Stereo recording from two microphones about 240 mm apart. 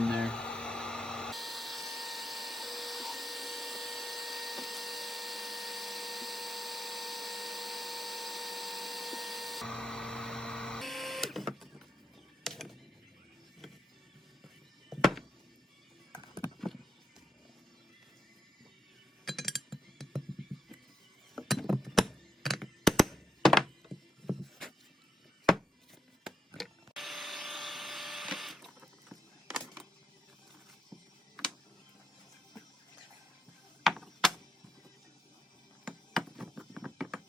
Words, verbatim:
there.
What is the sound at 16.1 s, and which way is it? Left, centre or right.
Rowboat, centre.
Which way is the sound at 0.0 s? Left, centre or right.
Centre.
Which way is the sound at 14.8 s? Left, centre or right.
Centre.